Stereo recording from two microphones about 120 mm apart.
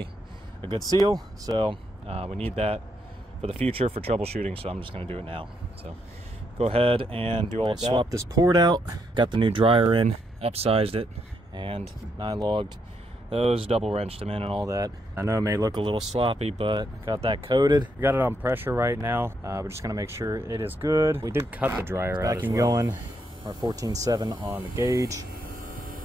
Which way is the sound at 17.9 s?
15° right (ahead or behind).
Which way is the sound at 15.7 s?
40° right (ahead or behind).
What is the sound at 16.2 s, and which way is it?
Speech, 55° right (ahead or behind).